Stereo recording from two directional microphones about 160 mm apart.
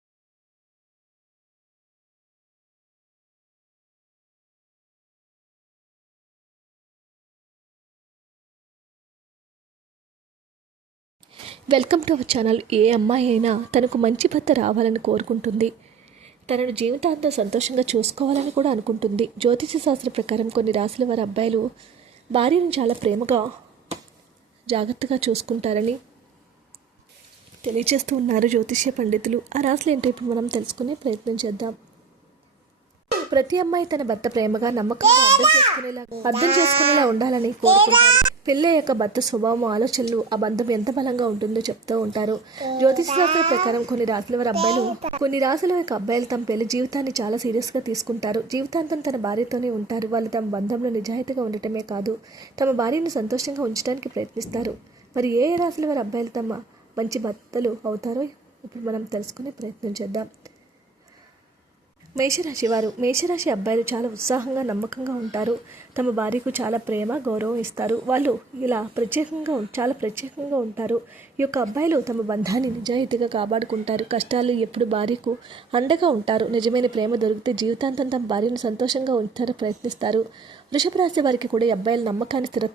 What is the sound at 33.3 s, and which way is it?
A child's voice, 25° right (ahead or behind).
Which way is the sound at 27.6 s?
40° right (ahead or behind).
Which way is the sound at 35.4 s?
30° right (ahead or behind).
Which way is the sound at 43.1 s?
40° right (ahead or behind).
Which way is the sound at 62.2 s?
20° right (ahead or behind).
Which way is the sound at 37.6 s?
35° right (ahead or behind).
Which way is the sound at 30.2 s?
30° right (ahead or behind).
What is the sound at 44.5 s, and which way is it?
A child's voice, 40° right (ahead or behind).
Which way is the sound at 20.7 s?
35° right (ahead or behind).